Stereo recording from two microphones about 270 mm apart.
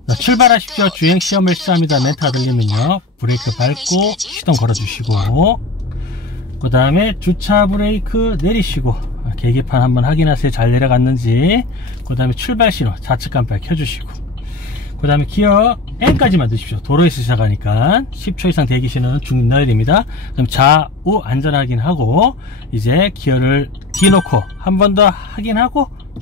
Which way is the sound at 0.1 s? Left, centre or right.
Centre.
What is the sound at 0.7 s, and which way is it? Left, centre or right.
Speech, centre.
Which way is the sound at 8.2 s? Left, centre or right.
Left.